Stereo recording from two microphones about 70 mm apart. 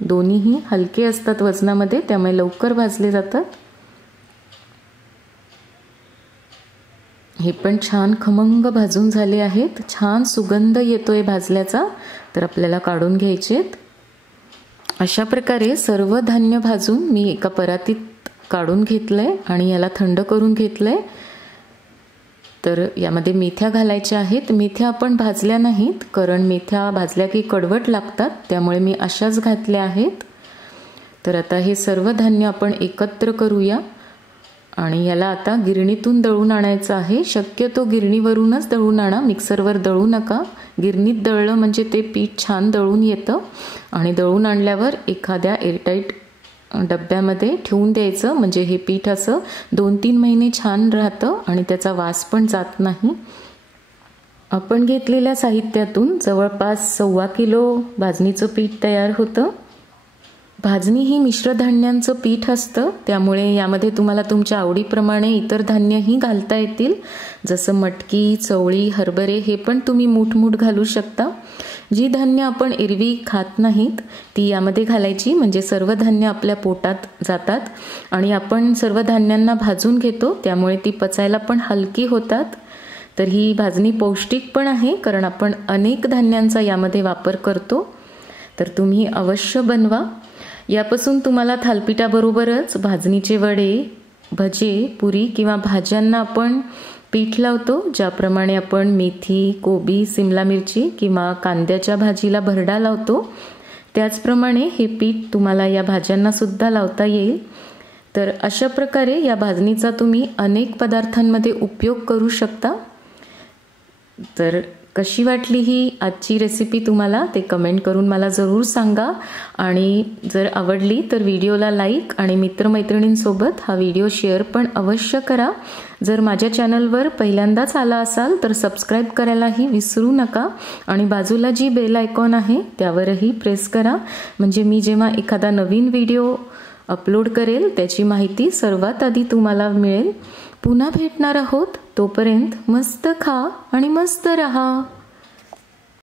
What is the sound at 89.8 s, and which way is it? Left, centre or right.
A woman's voice, centre.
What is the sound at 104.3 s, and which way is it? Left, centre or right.
Speech, right.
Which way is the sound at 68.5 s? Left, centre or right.
Right.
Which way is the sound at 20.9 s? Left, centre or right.
Right.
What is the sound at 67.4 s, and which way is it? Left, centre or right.
A woman's voice, right.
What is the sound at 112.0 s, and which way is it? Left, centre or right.
Speech, right.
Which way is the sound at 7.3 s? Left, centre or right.
Right.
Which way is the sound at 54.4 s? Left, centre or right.
Right.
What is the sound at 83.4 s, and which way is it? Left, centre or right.
A woman's voice, right.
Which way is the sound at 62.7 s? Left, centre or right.
Right.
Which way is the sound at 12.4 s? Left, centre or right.
Right.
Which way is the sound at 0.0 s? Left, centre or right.
Right.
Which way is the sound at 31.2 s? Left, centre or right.
Right.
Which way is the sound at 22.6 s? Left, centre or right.
Right.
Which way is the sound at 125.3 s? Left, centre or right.
Right.